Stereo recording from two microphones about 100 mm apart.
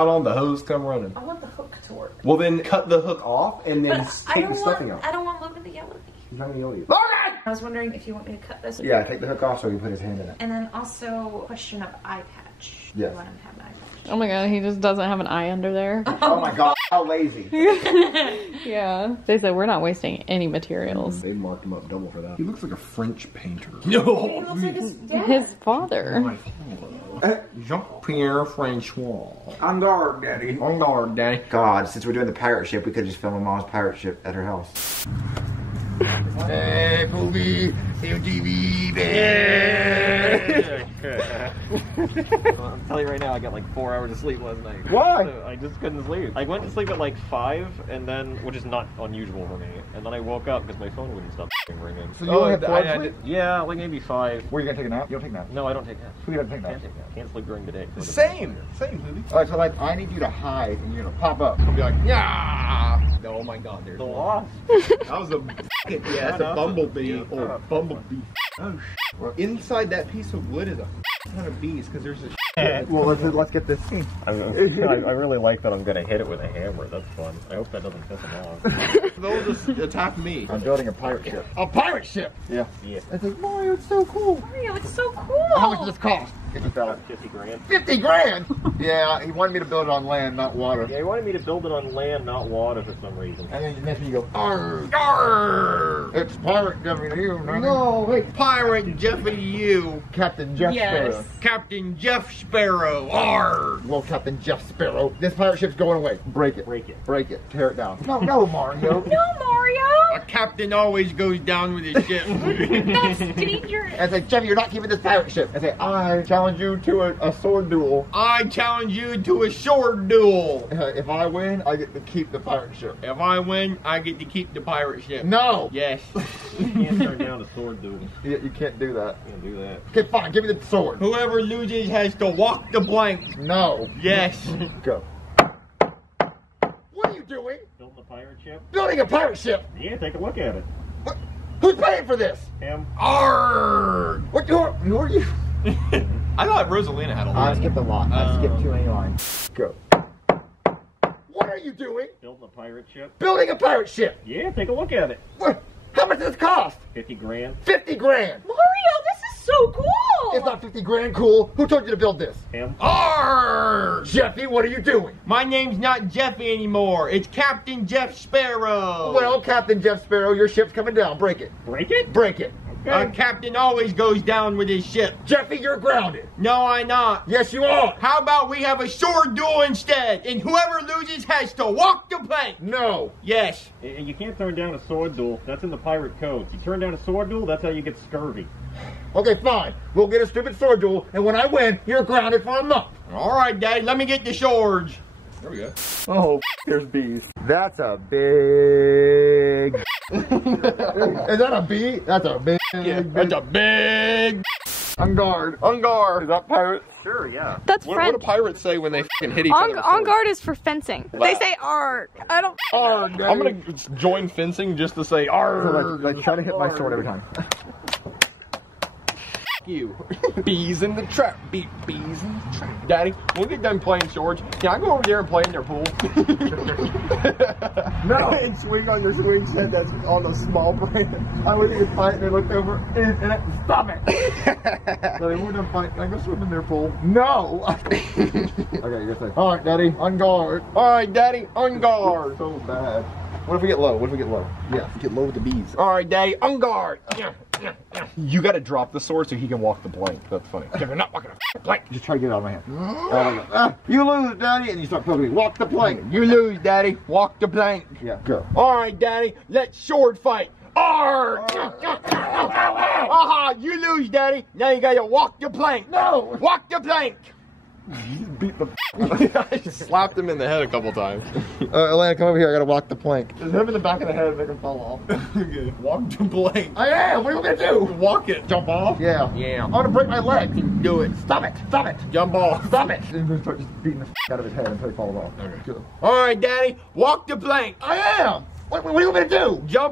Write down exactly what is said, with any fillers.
on the hose come running. I want the hook to work. Well then cut the hook off and then take the stuffing want, out. I don't want Logan to yell at me. He's not gonna yell at you. Logan! I was wondering if you want me to cut this. Yeah, take the hook off so he can put his hand in it. And then also question of eye patch. Yeah. I want him to have an eye patch. Oh my god, he just doesn't have an eye under there. Oh my god, how lazy. Yeah. They said we're not wasting any materials. Mm, they marked him up double for that. He looks like a French painter. No! He looks like his dad. His father. Jean-Pierre Francois. On guard, Daddy. On guard, Daddy. God, since we're doing the pirate ship, we could just film Mom's pirate ship at her house. Hey, movie, M T V, man. Well, I'm telling you right now, I got like four hours of sleep last night. Why? So I just couldn't sleep. I went to sleep at like five, and then, which is not unusual for me, and then I woke up because my phone wouldn't stop ringing. So you oh, only had four I, I did, Yeah, like maybe five. Were you gonna take a nap? You don't take naps? No, I don't take naps. Who you don't take naps? Can't take naps. Can't sleep during the day. Same, same, movie. All right, so like, I need you to hide, and you're gonna pop up and be like, yeah. Oh my god, there's the lost. That was a yeah, that's a bumblebee yeah. or bumblebee. Oh sh. Well, inside that piece of wood is a ton of bees because there's a. Well, let's let's get this. I, I really like that I'm gonna hit it with a hammer. That's fun. I hope that doesn't piss him off. They'll just attack me. I'm building a pirate ship. A pirate ship. Yeah. Yeah. It's like Mario, it's so cool. Mario, it's so cool. How much does this cost? Fifty grand. Fifty grand. Yeah, he wanted me to build it on land, not water. Yeah, he wanted me to build it on land, not water, for some reason. And then next you go, arr, arr. It's Pirate Jeffy you. No, wait, Pirate Jeffy you. Captain Jeff yes. Sparrow. Captain Jeff Sparrow. Arr. Well, Captain Jeff Sparrow. This pirate ship's going away. Break it. Break it. Break it. Tear it down. No, no, Mario. No, Mario. A captain always goes down with his ship. That's dangerous. And I say, Jeffy, you're not keeping this pirate ship. I say, I challenge you to a, a sword duel. I challenge you to a sword duel. Uh, if I win, I get to keep the pirate ship. If I win, I get to keep the pirate ship. No. Yes. You can't turn down a sword duel. Yeah, you can't do that. You can't do that. Okay, fine. Give me the sword. Whoever loses has to walk the plank. No. Yes. Go. What are you doing? Building a pirate ship. Building a pirate ship. Yeah, take a look at it. What? Who's paying for this? Him. Arrgh. What? Who are, who are you? I thought Rosalina had a line. I skipped a lot. I skipped too many lines. Go. What are you doing? Building a pirate ship. Building a pirate ship. Yeah, take a look at it. What? How much does this cost? Fifty grand. Fifty grand. Mario, this is so cool. It's not fifty grand cool. Who told you to build this? Him. Arrgh! Jeffy, what are you doing? My name's not Jeffy anymore. It's Captain Jeff Sparrow. Well, Captain Jeff Sparrow, your ship's coming down. Break it. Break it? Break it. Okay. A captain always goes down with his ship. Jeffy, you're grounded. No, I'm not. Yes, you are. How about we have a sword duel instead, and whoever loses has to walk the plank? No. Yes. You can't turn down a sword duel. That's in the pirate codes. You turn down a sword duel, that's how you get scurvy. Okay, fine. We'll get a stupid sword duel, and when I win, you're grounded for a month. All right, Daddy. Let me get the swords. There we go. Oh, there's bees. That's a big... Is that a bee? That's a big... Yeah, big... That's a big... On guard. On guard. Is that pirate? Sure, yeah. That's what, French. What do pirates say when they f***ing hit each on, other? On guard is for fencing. Wow. They say arg. I don't... Arg. I'm gonna join fencing just to say arg. So like, like try to hit my sword every time. You. Bees in the trap. Beat bees in the trap. Daddy, when we get done playing swords, can I go over there and play in their pool? No. And swing on your swing set that's on the small plane. I went to fight and they looked over and, and I, stop it. So they were done fighting. Can I go swim in their pool? No. Okay, you're saying. All right, Daddy, on guard. All right, Daddy, on guard. So bad. What if we get low? What if we get low? Yeah, get low with the bees. All right, Daddy, on guard. Yeah. Yeah, yeah. You gotta drop the sword so he can walk the plank. That's funny. Because we're not walking a plank. Just try to get it out of my hand. uh, ah, you lose, Daddy, and you start poking me. Walk the plank. You lose, Daddy. Walk the plank. Yeah, go. All right, Daddy. Let's sword fight. Arrgh! Aha! You lose, Daddy. Now you gotta walk the plank. No! Walk the plank. You beat the I just slapped him in the head a couple times. Uh, Atlanta, come over here. I gotta walk the plank. Just hit him in the back of the head and make him fall off. Okay. Walk the plank. I am. What are you gonna do? Walk it. Jump off? Yeah. Yeah. I'm gonna break my leg. Do it. Stop it. Stop it. Jump off. Stop it. And then start just beating the f out of his head until he falls off. Okay. Good. All right, Daddy. Walk the plank. I am. What, what are you gonna do? Jump.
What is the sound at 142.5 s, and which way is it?
Speech, 20° left (ahead or behind).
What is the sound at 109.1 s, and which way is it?
Speech, 15° right (ahead or behind).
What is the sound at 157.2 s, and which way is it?
Speech, 20° left (ahead or behind).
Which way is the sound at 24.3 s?
30° right (ahead or behind).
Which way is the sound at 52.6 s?
15° right (ahead or behind).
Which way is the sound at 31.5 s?
Centre (ahead or behind).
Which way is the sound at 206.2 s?
20° left (ahead or behind).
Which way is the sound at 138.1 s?
20° left (ahead or behind).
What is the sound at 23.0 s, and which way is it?
A woman's voice, 10° left (ahead or behind).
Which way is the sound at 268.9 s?
15° left (ahead or behind).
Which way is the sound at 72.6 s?
20° left (ahead or behind).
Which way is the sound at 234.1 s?
15° right (ahead or behind).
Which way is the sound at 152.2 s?
15° left (ahead or behind).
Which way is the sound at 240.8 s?
5° right (ahead or behind).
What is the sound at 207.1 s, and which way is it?
Speech, 35° right (ahead or behind).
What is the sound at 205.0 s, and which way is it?
Speech, 20° left (ahead or behind).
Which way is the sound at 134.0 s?
Centre (ahead or behind).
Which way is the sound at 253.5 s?
25° left (ahead or behind).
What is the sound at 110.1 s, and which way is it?
Speech, 10° left (ahead or behind).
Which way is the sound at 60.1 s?
15° left (ahead or behind).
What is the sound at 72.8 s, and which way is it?
A man's voice, 30° left (ahead or behind).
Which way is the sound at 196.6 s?
20° right (ahead or behind).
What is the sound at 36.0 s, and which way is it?
Livestock, 20° left (ahead or behind).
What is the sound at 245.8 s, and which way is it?
Speech, 15° right (ahead or behind).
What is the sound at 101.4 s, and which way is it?
Speech, 10° left (ahead or behind).